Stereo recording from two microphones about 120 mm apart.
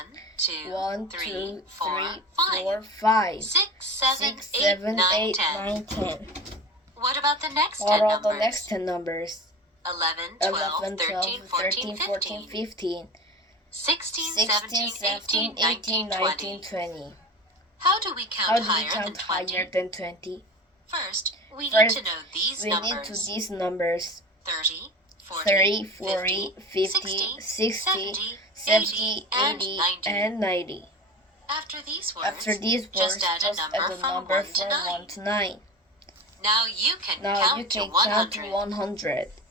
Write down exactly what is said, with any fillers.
Two, One, three, two, four, three, five. four, five. Six, seven, Six, eight, seven nine, eight, ten. nine, ten. What about the next what ten numbers? What about the next ten numbers? Eleven, twelve, Eleven, thirteen, fourteen, fourteen, fifteen. Sixteen, seventeen, eighteen, nineteen, twenty. twenty. How do we count, How do higher, we count than higher than twenty? First, we First, need to know these we numbers. We need to these numbers. thirty, forty, forty, fifty, sixty, seventy, eighty, and ninety. After these words, After these words just add a number, add a from, number one from one to nine. Now you can, now count, you can to count to one hundred.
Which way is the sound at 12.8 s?
40° right (ahead or behind).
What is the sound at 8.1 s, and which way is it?
Speech, 35° right (ahead or behind).